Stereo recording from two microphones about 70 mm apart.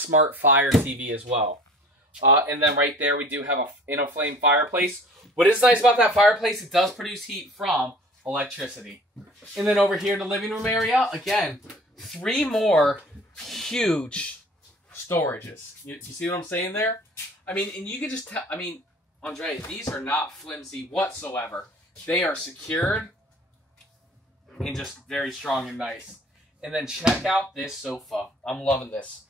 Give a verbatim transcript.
smart Fire T V as well. Uh, and then right there we do have a InnoFlame fireplace. What is nice about that fireplace, it does produce heat from electricity. And then over here in the living room area, again, three more huge storages. You, you see what I'm saying there? I mean, and you can just tell, I mean, Andre, these are not flimsy whatsoever. They are secured and just very strong and nice. And then check out this sofa. I'm loving this.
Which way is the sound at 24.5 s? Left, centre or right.
Centre.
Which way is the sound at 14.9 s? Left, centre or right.
Left.